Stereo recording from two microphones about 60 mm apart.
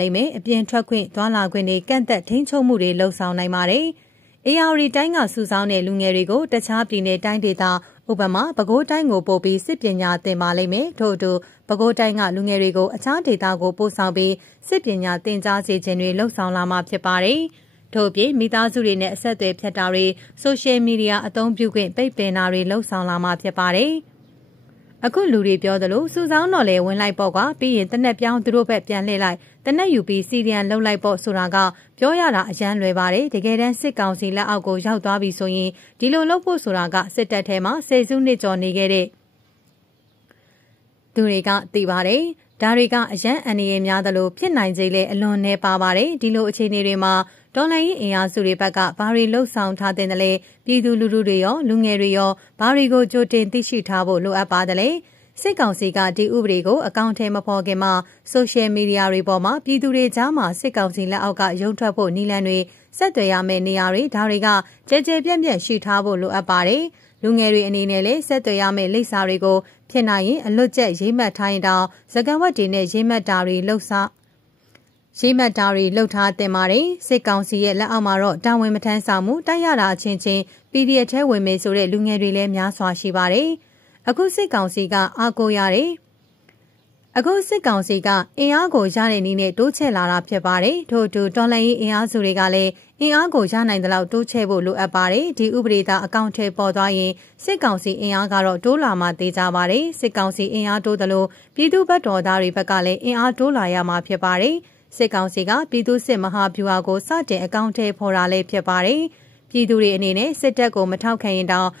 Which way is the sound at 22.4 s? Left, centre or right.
Left.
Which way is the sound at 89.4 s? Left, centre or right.
Left.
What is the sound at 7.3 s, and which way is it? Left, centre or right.
Speech, left.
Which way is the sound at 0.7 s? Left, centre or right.
Left.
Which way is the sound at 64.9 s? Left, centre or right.
Left.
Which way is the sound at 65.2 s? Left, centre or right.
Left.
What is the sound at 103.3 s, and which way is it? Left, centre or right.
A woman's voice, left.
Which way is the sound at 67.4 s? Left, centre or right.
Left.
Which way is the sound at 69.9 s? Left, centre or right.
Left.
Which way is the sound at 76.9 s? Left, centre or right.
Left.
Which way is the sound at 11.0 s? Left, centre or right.
Left.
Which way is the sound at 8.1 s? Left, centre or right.
Left.